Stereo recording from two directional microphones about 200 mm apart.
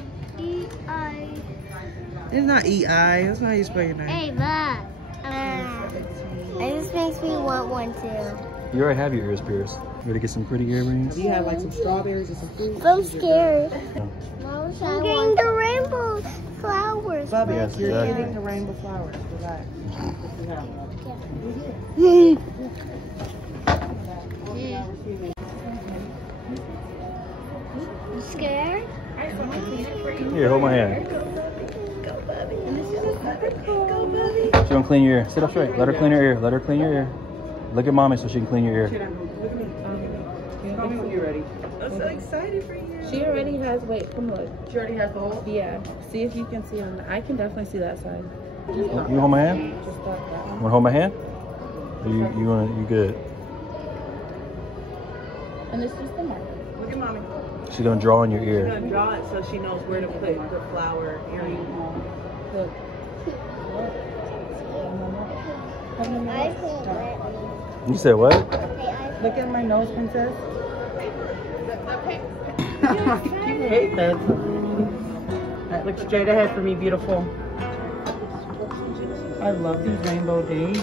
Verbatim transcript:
E I. It's not E I. That's not how you spell your name. Hey, Ma. Uh, it just makes me want one too. You already have your ears pierced. Ready to get some pretty earrings? Do you have like some strawberries and some fruit? I'm scared. Yeah. I'm getting the rainbow flowers. Bubby, yes, you're exactly. getting the rainbow flowers. Relax. Yeah. You scared? Here, hold my hand. Go, Bubby. Go, Bubby. She gonna clean your ear. Sit up straight. Let her clean her ear. Let her clean your ear. Look at mommy so she can clean your ear. Call me when you're ready. I'm so excited for you. She already has, wait, come look. She already has the hole? Yeah. See if you can see on the, I can definitely see that side. You hold my hand? Just that one. You wanna hold my hand? Or you, you wanna, you good? And it's just the mark. Look at mommy. She's gonna draw in your ear. She's gonna draw it so she knows where to put the flower earring. Look. I can't. You said what? Look at my nose, princess. You hate that. Right, look straight ahead for me, beautiful. I love these rainbow days.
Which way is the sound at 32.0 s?
50° right (ahead or behind).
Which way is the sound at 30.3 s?
Centre (ahead or behind).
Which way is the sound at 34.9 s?
5° right (ahead or behind).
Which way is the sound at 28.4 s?
45° right (ahead or behind).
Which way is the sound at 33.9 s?
50° right (ahead or behind).